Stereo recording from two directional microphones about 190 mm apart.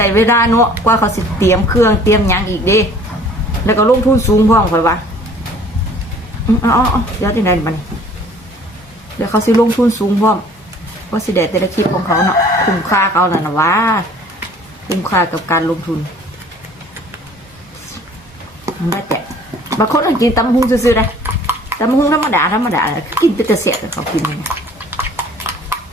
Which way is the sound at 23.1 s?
10° right (ahead or behind).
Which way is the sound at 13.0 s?
15° left (ahead or behind).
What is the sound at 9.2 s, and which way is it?
A woman's voice, 10° left (ahead or behind).